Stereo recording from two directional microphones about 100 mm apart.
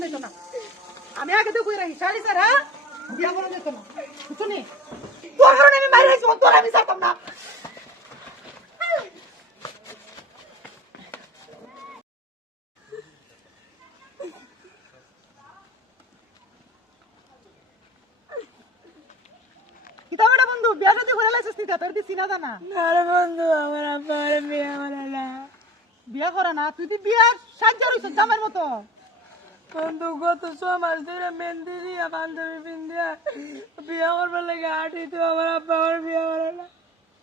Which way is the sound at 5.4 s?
25° right (ahead or behind).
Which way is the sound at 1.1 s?
10° right (ahead or behind).